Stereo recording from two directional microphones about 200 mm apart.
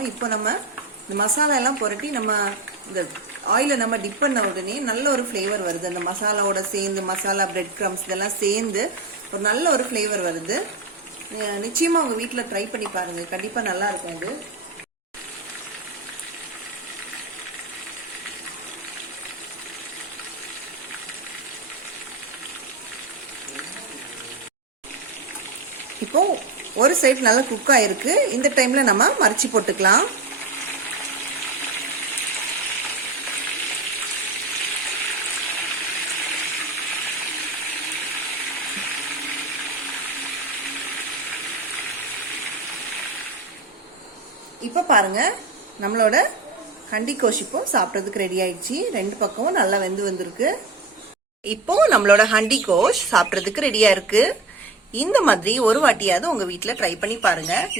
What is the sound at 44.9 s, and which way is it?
A woman's voice, 45° right (ahead or behind).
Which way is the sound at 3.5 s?
50° right (ahead or behind).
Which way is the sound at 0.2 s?
50° right (ahead or behind).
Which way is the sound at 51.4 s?
5° right (ahead or behind).